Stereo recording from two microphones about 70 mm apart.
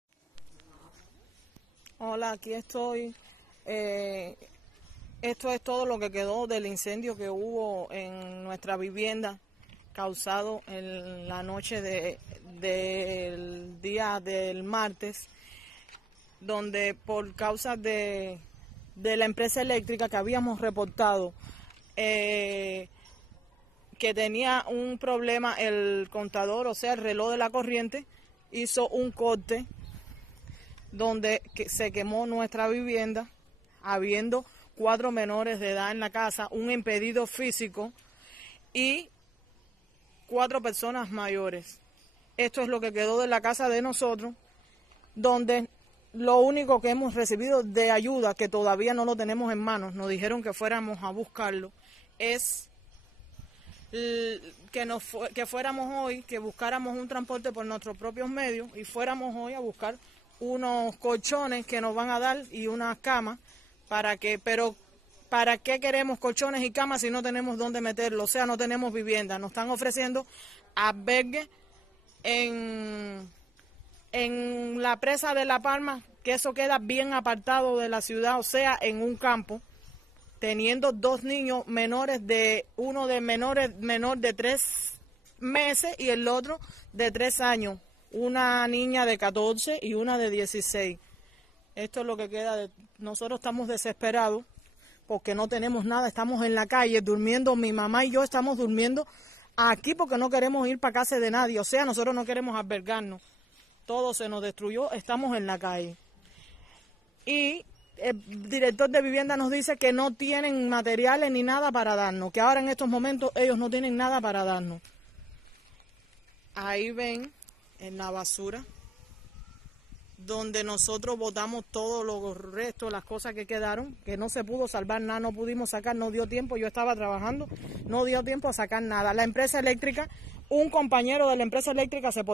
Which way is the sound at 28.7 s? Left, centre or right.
Left.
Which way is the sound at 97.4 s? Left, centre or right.
Left.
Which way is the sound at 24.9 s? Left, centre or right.
Centre.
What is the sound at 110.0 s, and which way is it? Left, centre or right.
Speech, left.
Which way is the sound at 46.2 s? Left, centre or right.
Left.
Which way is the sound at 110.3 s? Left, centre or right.
Left.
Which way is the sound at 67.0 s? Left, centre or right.
Left.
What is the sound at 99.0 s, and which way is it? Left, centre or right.
Speech, left.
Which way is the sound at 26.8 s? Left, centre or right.
Centre.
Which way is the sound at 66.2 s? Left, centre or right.
Left.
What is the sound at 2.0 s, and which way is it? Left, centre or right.
Speech, left.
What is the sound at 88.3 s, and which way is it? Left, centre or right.
Speech, left.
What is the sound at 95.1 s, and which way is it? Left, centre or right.
Speech, left.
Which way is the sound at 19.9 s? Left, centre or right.
Left.